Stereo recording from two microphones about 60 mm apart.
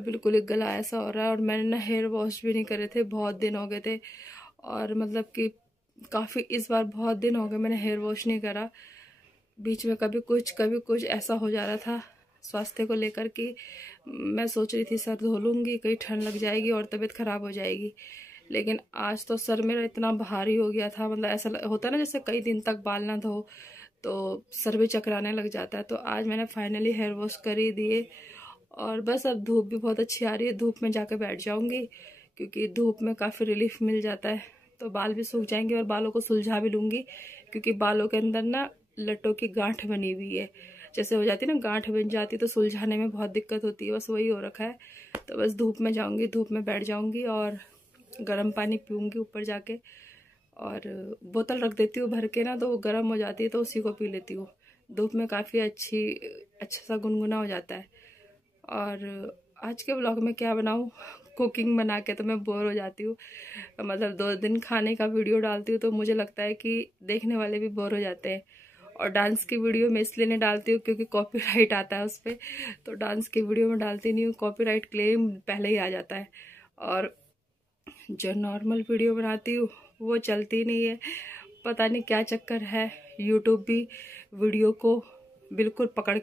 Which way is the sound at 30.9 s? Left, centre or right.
Left.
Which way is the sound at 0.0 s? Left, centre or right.
Left.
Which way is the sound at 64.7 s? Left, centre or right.
Left.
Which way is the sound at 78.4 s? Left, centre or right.
Left.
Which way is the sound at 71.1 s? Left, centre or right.
Left.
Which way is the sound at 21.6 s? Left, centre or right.
Left.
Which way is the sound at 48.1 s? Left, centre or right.
Left.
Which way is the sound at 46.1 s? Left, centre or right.
Left.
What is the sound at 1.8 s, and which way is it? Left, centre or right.
Speech, left.